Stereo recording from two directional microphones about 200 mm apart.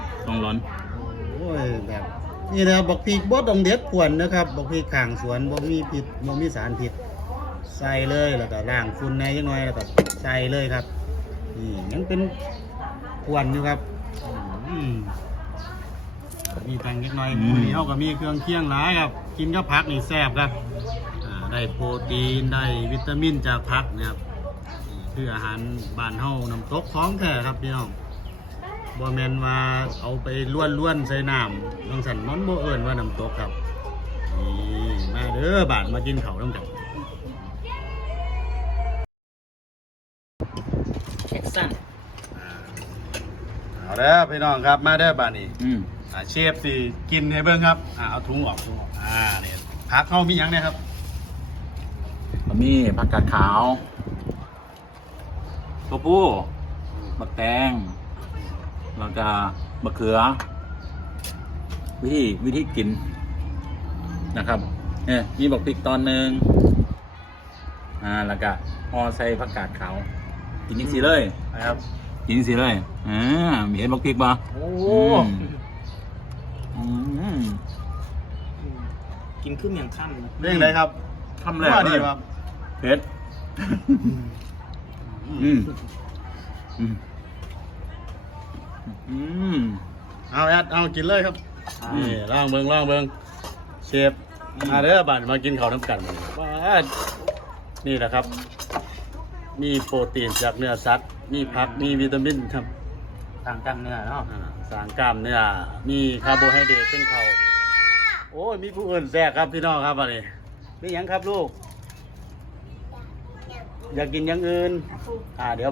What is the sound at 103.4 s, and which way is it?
A man's voice, 5° left (ahead or behind).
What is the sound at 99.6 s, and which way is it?
A man's voice, 25° right (ahead or behind).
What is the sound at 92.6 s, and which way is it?
A man's voice, 25° right (ahead or behind).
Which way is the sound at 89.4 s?
10° right (ahead or behind).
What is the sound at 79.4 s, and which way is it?
Speech, 35° left (ahead or behind).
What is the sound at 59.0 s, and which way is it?
Speech, 10° right (ahead or behind).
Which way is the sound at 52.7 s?
15° right (ahead or behind).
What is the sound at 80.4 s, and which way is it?
Speech, 15° right (ahead or behind).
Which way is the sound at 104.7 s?
25° right (ahead or behind).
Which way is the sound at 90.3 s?
20° right (ahead or behind).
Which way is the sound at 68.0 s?
5° right (ahead or behind).